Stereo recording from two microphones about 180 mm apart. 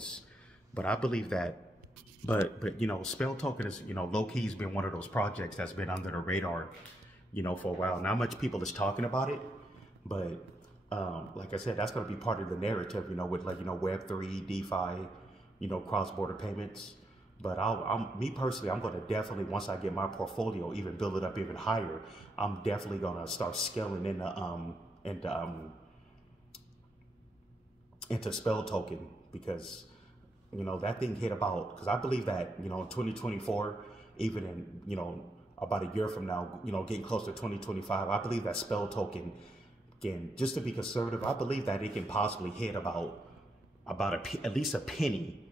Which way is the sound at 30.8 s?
5° left (ahead or behind).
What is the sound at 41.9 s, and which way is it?
Speech, 5° left (ahead or behind).